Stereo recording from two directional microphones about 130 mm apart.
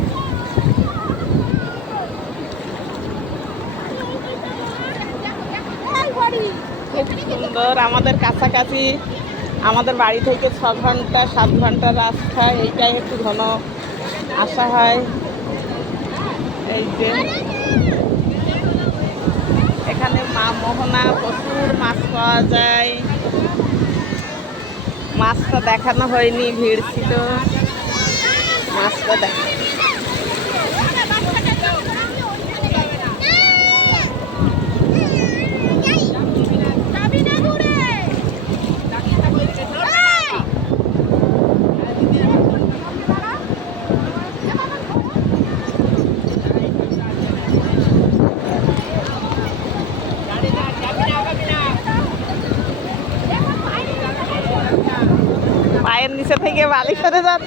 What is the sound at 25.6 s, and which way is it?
Speech, 20° right (ahead or behind).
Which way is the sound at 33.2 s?
45° left (ahead or behind).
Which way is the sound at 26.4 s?
5° left (ahead or behind).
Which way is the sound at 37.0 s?
10° left (ahead or behind).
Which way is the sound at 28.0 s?
35° left (ahead or behind).